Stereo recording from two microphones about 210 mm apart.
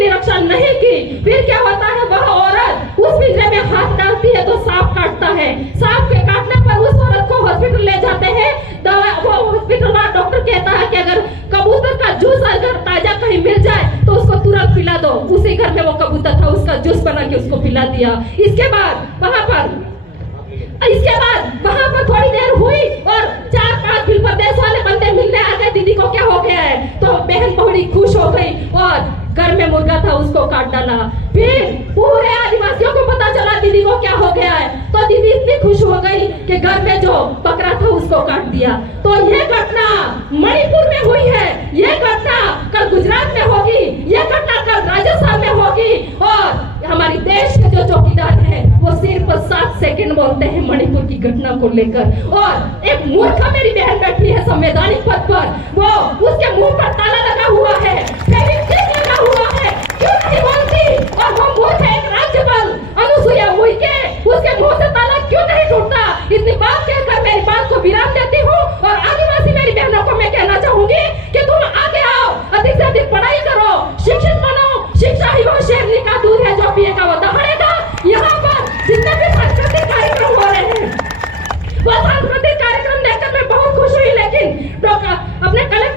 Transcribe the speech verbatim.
रक्षा नहीं की, फिर क्या होता है, वह औरत उस पिंजरे में हाथ डालती है तो सांप काटता है। सांप के काटने पर उस औरत को हॉस्पिटल ले जाते हैं। वो हॉस्पिटल वाला डॉक्टर कहता है कि अगर कबूतर का जूस अगर ताजा कहीं मिल जाए तो उसको तुरंत पिला दो। उसी घर में वो कबूतर था, उसका जूस बना के उसको पिला दिया। इसके बाद वहां पर इसके बाद वहां पर थोड़ी देर हुई और चार पांच फिर प्रदेश वाले बंदे मिलने आ गए, दीदी को क्या हो गया है, तो बहन बड़ी खुश हो गई और घर में मुर्गा था उसको काट डाला। फिर पूरे आदिवासियों को पता चला दीदी को क्या हो गया है, तो दीदी इतनी खुश हो गई कि घर में जो बकरा था उसको काट दिया। तो ये घटना मणिपुर में हुई है, ये घटना कल गुजरात में होगी, ये घटना कल राजस्थान में होगी। और हमारी देश के जो चौकीदार हैं वो सिर्फ सात सेकंड बोलते हैं मणिपुर की घटना को लेकर। और एक मूर्ख मेरी बहन बैठी है संवैधानिक पद पर, वो उसके मुंह पर ताला लगा हुआ है, लगा हुआ है, क्यों नहीं बोलती? और वो मूर्ख है एक राज्यपाल अनुसुईया उइके, उसके मुंह से ताला क्यों नहीं टूटता? इतनी बात कहकर मेरी बात को विराम देती हूँ और आदिवासी मेरी बहनों को मैं कहना चाहूंगी कि तुम आगे आओ, अधिक से अधिक पढ़ाई करो, शिक्षित बनो। शिक्षा ही वो शेरनी का दूध है जो पिएगा वो दहाड़ेगा। यहाँ पर जितने भी सांस्कृतिक कार्यक्रम हो रहे हैं वो सांस्कृतिक कार्यक्रम देखकर मैं बहुत खुश हुई, लेकिन अपने कलेक्टर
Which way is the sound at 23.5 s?
60° right (ahead or behind).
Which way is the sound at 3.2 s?
60° right (ahead or behind).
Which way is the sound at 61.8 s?
60° right (ahead or behind).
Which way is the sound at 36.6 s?
60° right (ahead or behind).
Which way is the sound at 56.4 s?
60° right (ahead or behind).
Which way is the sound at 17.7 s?
60° right (ahead or behind).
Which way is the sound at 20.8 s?
60° right (ahead or behind).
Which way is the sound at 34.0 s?
60° right (ahead or behind).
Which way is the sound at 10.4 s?
55° right (ahead or behind).